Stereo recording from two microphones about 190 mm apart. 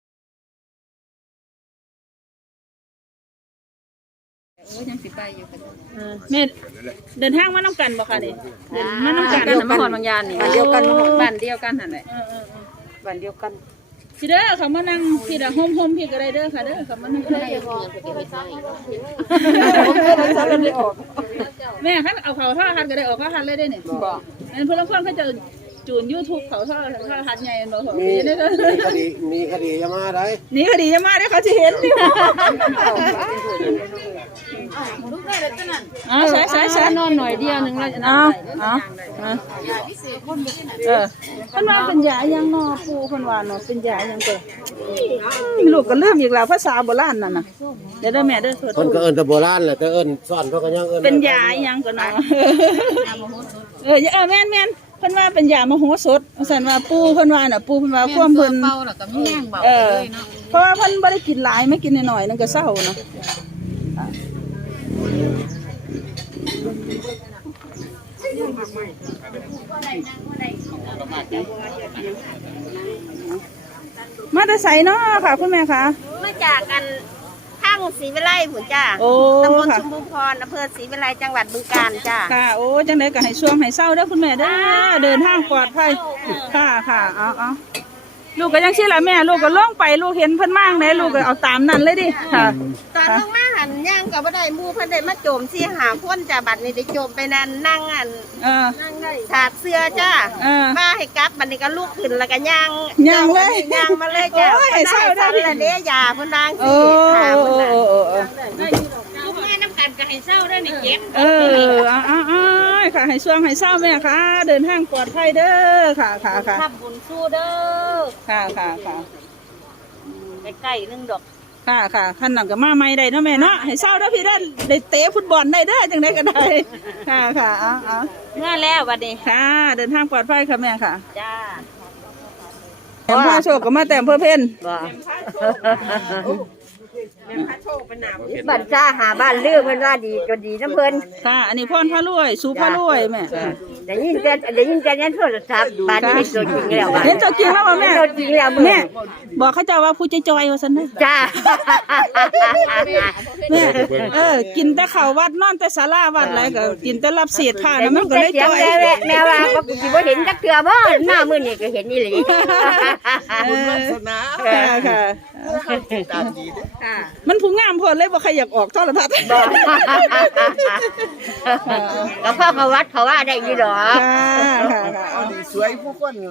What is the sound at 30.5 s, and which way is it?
Speech, 50° right (ahead or behind).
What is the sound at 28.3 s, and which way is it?
Speech, 45° right (ahead or behind).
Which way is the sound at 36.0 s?
30° right (ahead or behind).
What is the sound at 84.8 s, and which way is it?
A woman's voice, 35° right (ahead or behind).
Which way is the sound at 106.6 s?
25° right (ahead or behind).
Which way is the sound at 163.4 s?
35° right (ahead or behind).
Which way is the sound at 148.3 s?
10° left (ahead or behind).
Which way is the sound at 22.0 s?
45° right (ahead or behind).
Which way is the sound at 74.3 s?
15° right (ahead or behind).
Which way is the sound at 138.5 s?
20° left (ahead or behind).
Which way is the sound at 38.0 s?
20° right (ahead or behind).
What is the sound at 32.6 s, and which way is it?
A woman's voice, 35° right (ahead or behind).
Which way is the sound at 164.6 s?
35° right (ahead or behind).